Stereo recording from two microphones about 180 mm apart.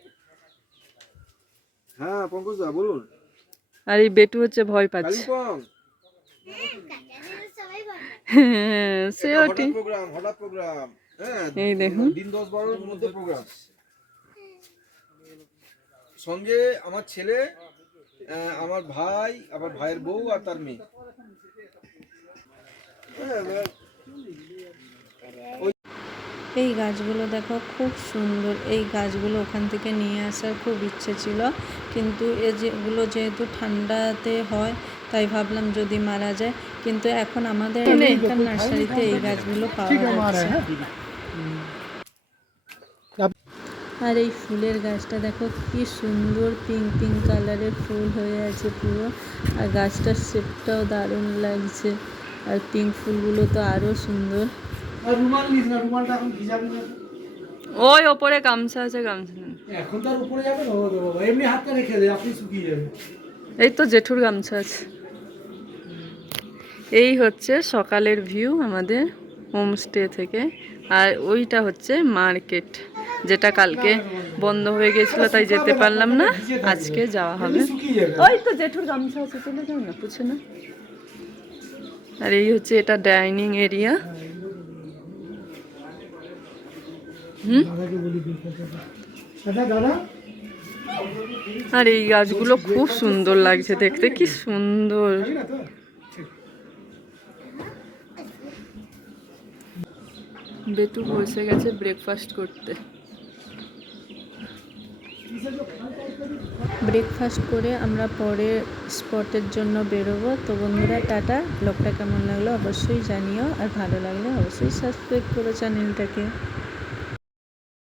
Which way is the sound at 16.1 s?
50° left (ahead or behind).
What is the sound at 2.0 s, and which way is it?
Speech, 15° left (ahead or behind).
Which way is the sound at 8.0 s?
5° left (ahead or behind).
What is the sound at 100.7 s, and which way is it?
Speech, 25° right (ahead or behind).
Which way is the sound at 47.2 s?
Centre (ahead or behind).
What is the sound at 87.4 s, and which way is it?
Speech, centre (ahead or behind).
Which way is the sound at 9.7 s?
50° left (ahead or behind).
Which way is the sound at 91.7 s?
10° left (ahead or behind).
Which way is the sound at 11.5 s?
15° right (ahead or behind).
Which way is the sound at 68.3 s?
15° left (ahead or behind).